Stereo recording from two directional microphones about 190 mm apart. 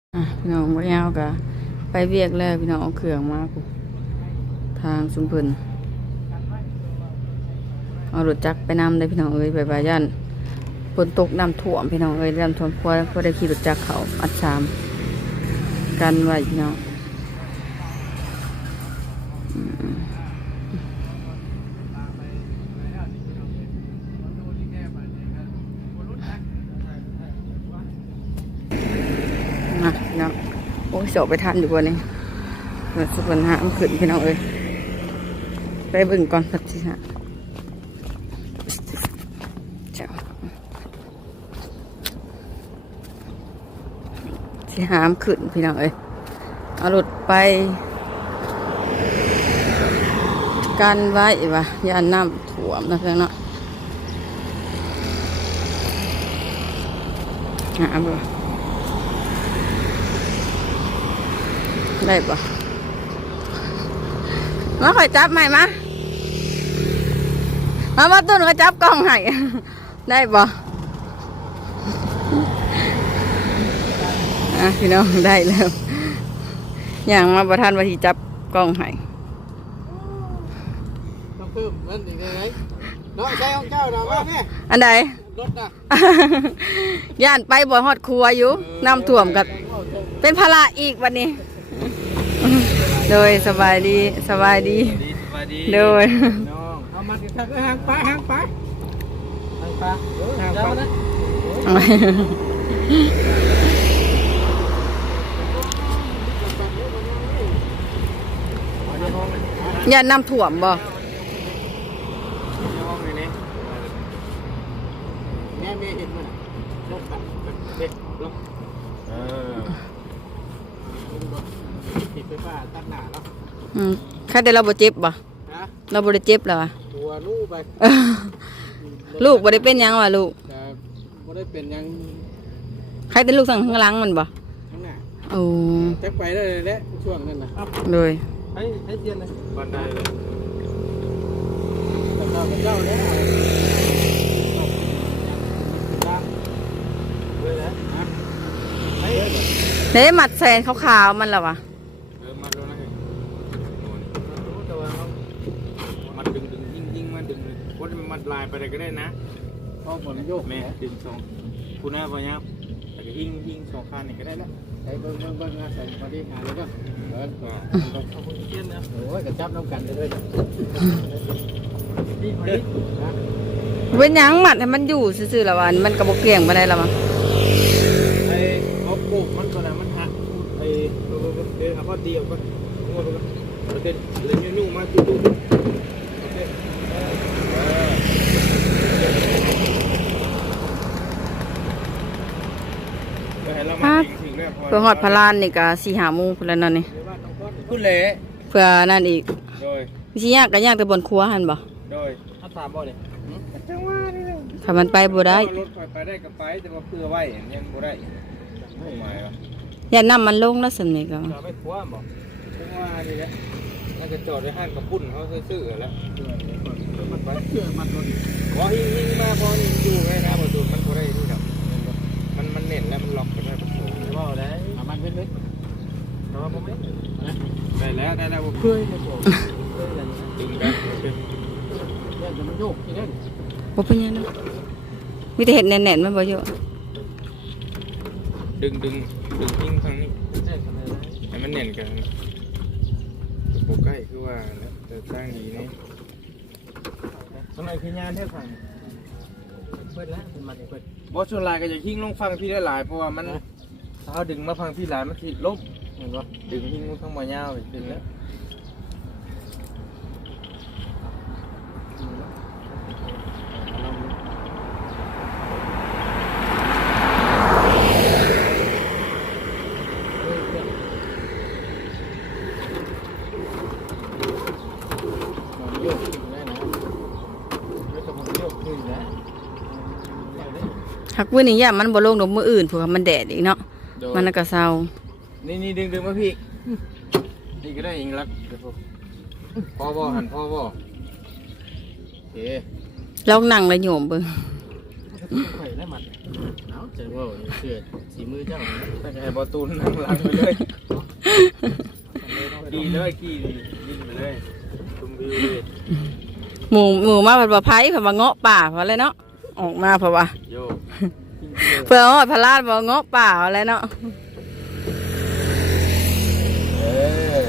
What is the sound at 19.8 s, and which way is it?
Music, 10° left (ahead or behind).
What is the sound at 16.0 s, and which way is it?
Speech, 10° left (ahead or behind).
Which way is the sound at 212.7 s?
60° right (ahead or behind).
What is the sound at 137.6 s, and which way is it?
Speech, 10° right (ahead or behind).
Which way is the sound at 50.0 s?
35° right (ahead or behind).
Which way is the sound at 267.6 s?
40° right (ahead or behind).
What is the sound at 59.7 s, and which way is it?
Vehicle, 60° right (ahead or behind).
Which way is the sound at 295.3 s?
25° right (ahead or behind).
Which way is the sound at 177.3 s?
35° right (ahead or behind).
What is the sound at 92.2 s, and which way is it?
Vehicle, 55° right (ahead or behind).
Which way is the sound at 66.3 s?
50° right (ahead or behind).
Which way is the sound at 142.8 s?
65° right (ahead or behind).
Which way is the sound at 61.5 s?
55° right (ahead or behind).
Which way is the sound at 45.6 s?
15° right (ahead or behind).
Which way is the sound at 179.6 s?
25° right (ahead or behind).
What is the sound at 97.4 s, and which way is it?
Speech, 60° right (ahead or behind).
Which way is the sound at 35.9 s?
15° right (ahead or behind).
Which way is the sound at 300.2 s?
20° right (ahead or behind).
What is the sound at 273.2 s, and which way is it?
Boat, 40° right (ahead or behind).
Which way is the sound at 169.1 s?
20° right (ahead or behind).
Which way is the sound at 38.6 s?
20° right (ahead or behind).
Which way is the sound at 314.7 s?
65° right (ahead or behind).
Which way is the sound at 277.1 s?
30° right (ahead or behind).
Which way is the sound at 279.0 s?
35° right (ahead or behind).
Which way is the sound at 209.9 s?
30° right (ahead or behind).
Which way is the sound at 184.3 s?
15° right (ahead or behind).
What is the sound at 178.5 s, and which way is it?
Vehicle, 50° right (ahead or behind).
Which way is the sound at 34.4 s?
50° left (ahead or behind).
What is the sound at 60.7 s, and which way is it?
Vehicle, 35° right (ahead or behind).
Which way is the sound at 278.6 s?
25° right (ahead or behind).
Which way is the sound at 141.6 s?
20° right (ahead or behind).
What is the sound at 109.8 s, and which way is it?
Speech, 20° right (ahead or behind).